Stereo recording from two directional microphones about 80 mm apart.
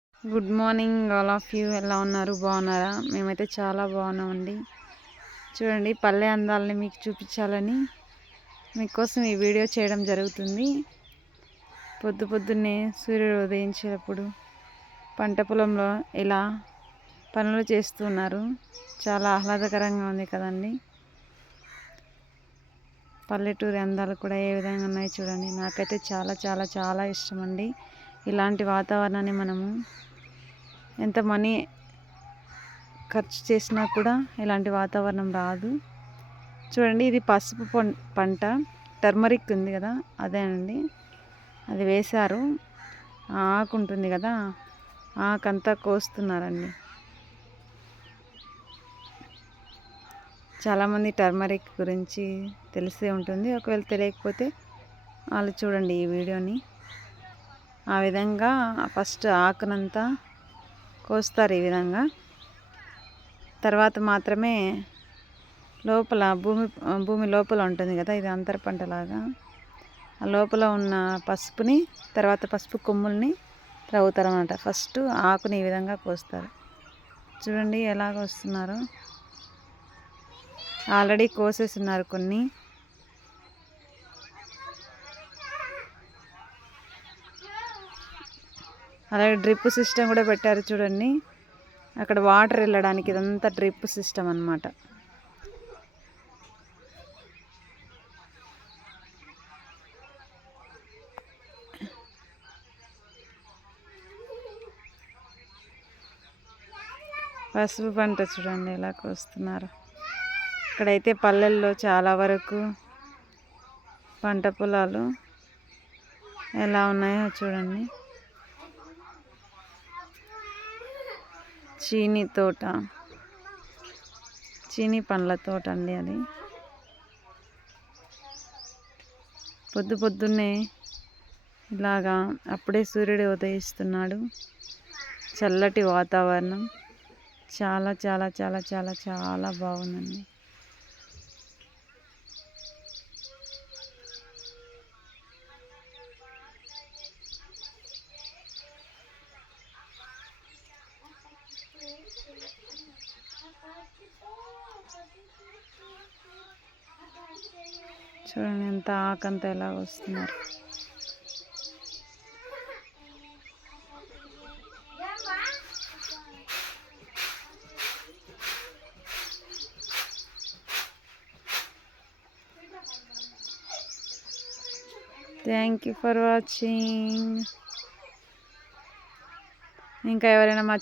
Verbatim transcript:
Good morning all of you. ఎలా ఉన్నారు? బాగున్నారా? మేమైతే చాలా బాగున్నామండి. చూడండి, పల్లె అందాలని మీకు చూపించాలని మీకోసం ఈ వీడియో చేయడం జరుగుతుంది. పొద్దు పొద్దున్నే సూర్యుడు ఉదయించేటప్పుడు పంట పొలంలో ఇలా పనులు చేస్తున్నారు. చాలా ఆహ్లాదకరంగా ఉంది కదండి. పల్లెటూరి అందాలు కూడా ఏ విధంగా ఉన్నాయి చూడండి. నాకైతే చాలా చాలా చాలా ఇష్టం అండి. ఇలాంటి వాతావరణాన్ని మనము ఎంత మనీ ఖర్చు చేసినా కూడా ఇలాంటి వాతావరణం రాదు. చూడండి, ఇది పసుపు పంట, టర్మరిక్ ఉంది కదా, అదేనండి. అది వేశారు. ఆకు ఉంటుంది కదా, ఆకంతా కోస్తున్నారండి. చాలామంది టర్మరిక్ గురించి తెలిసే ఉంటుంది. ఒకవేళ తెలియకపోతే వాళ్ళు చూడండి ఈ వీడియోని. ఆ విధంగా ఫస్ట్ ఆకునంతా కోస్తారు ఈ విధంగా. తర్వాత మాత్రమే లోపల భూమి భూమి లోపల ఉంటుంది కదా, ఇది అంతర పంటలాగా. ఆ లోపల ఉన్న పసుపుని, తర్వాత పసుపు కొమ్ముల్ని త్రవ్వుతారు అన్నమాట. ఫస్ట్ ఆకుని ఈ విధంగా కోస్తారు. చూడండి ఎలాగ వస్తున్నారో. ఆల్రెడీ కోసేస్తున్నారు కొన్ని. అలాగే డ్రిప్ సిస్టమ్ కూడా పెట్టారు చూడండి. అక్కడ వాటర్ వెళ్ళడానికి ఇదంతా డ్రిప్ సిస్టమ్ అన్నమాట. పసుపు పంట చూడండి ఎలా కోస్తున్నారు. ఇక్కడైతే పల్లెల్లో చాలా వరకు పంట పొలాలు ఎలా ఉన్నాయో చూడండి. చీనీ తోట, చీనీ పండ్ల తోట అండి అది. పొద్దు పొద్దున్నే ఇలాగా అప్పుడే సూర్యుడు ఉదయిస్తున్నాడు. చల్లటి వాతావరణం చాలా చాలా చాలా చాలా చాలా బాగుందండి. చూడండి ఎంత ఆకంతా ఎలా వస్తున్నారు. Thank you for watching. ఇంకా ఎవరైనా మా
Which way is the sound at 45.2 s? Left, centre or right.
Centre.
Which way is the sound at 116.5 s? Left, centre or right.
Centre.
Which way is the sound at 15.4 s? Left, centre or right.
Centre.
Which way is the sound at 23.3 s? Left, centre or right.
Centre.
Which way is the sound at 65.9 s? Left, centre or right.
Centre.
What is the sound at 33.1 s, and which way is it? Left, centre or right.
Speech, centre.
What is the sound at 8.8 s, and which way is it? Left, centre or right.
Speech, centre.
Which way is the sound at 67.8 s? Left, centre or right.
Centre.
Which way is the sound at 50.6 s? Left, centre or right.
Centre.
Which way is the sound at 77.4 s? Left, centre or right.
Centre.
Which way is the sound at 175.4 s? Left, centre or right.
Centre.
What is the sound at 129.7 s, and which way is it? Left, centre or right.
Speech, centre.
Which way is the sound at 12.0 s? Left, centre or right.
Centre.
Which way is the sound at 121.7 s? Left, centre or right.
Centre.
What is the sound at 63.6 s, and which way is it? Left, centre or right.
Speech, centre.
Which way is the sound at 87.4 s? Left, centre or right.
Centre.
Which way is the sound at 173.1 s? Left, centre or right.
Left.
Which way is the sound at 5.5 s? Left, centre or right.
Centre.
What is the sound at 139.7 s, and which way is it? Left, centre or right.
Speech, centre.